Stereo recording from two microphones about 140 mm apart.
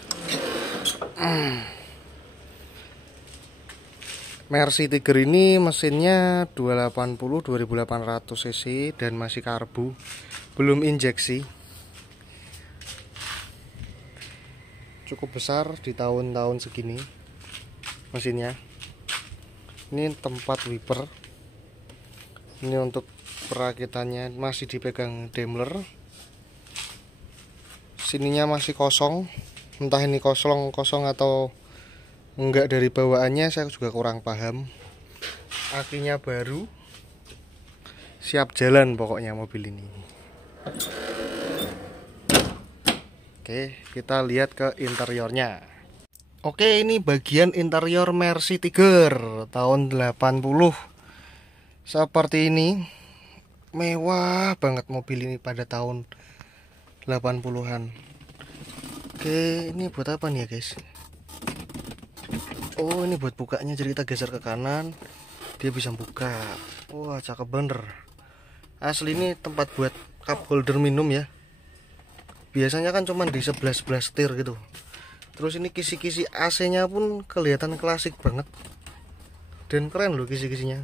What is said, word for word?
Mercy Tiger ini mesinnya dua delapan nol dua ribu delapan ratus cc dan masih karbu, belum injeksi. Cukup besar di tahun-tahun segini mesinnya. Ini tempat wiper. Ini untuk perakitannya masih dipegang Daimler. Sininya masih kosong, entah ini kosong kosong atau enggak dari bawaannya, saya juga kurang paham. Akinya baru, siap jalan pokoknya mobil ini. Oke, kita lihat ke interiornya. Oke, ini bagian interior Mercy Tiger tahun delapan puluh. Seperti ini. Mewah banget mobil ini pada tahun delapan puluhan. Oke, ini buat apa nih ya guys? Oh, ini buat bukanya, jadi kita geser ke kanan, dia bisa buka. Wah, cakep bener. Asli ini tempat buat cup holder minum ya. Biasanya kan cuman di sebelah sebelah setir gitu. Terus ini kisi-kisi A C nya pun kelihatan klasik banget. Dan keren loh kisi-kisinya.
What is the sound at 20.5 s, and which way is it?
Speech, 10° left (ahead or behind).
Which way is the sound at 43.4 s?
20° left (ahead or behind).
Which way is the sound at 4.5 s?
25° left (ahead or behind).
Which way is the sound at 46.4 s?
5° right (ahead or behind).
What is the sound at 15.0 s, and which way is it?
Speech, 30° right (ahead or behind).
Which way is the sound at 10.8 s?
20° left (ahead or behind).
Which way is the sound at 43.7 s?
10° left (ahead or behind).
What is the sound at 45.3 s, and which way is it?
Speech, 5° left (ahead or behind).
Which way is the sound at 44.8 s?
15° right (ahead or behind).